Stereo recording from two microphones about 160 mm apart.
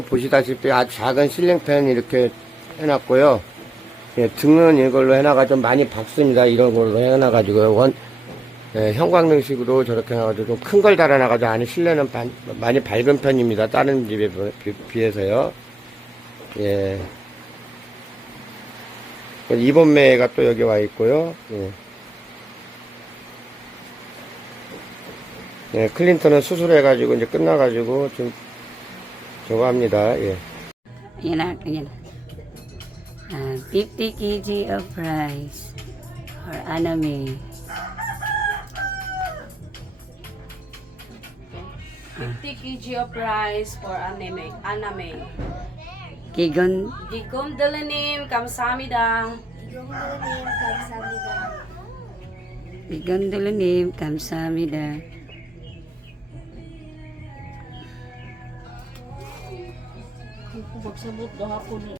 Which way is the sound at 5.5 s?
30° right (ahead or behind).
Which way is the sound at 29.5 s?
10° right (ahead or behind).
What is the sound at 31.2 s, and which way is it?
Speech, 5° right (ahead or behind).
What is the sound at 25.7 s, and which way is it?
Speech, 5° right (ahead or behind).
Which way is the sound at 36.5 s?
10° right (ahead or behind).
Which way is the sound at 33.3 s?
10° right (ahead or behind).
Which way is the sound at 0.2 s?
Centre (ahead or behind).